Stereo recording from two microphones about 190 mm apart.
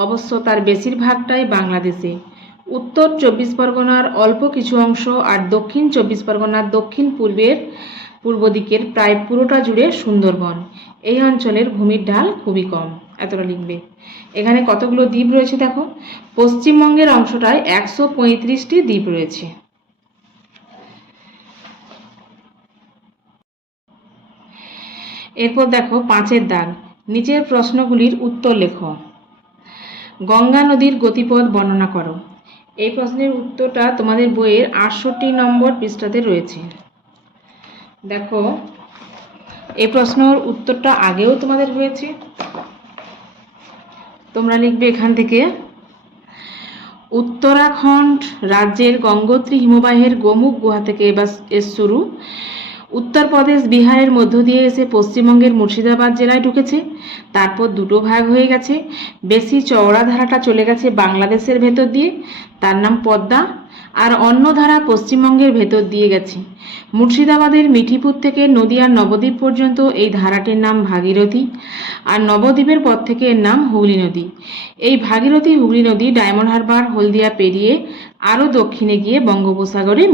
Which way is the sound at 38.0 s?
50° right (ahead or behind).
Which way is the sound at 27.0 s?
55° right (ahead or behind).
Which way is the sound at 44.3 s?
60° right (ahead or behind).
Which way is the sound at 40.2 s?
55° right (ahead or behind).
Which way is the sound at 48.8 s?
70° right (ahead or behind).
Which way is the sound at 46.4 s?
70° right (ahead or behind).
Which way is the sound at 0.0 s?
60° right (ahead or behind).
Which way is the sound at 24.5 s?
45° right (ahead or behind).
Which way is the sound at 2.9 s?
60° right (ahead or behind).